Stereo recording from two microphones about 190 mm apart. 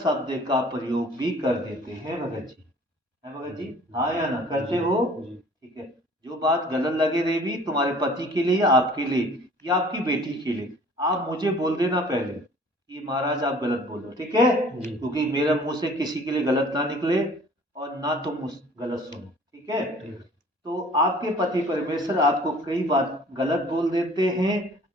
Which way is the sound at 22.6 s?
20° right (ahead or behind).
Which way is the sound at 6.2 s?
20° right (ahead or behind).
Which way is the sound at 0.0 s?
20° right (ahead or behind).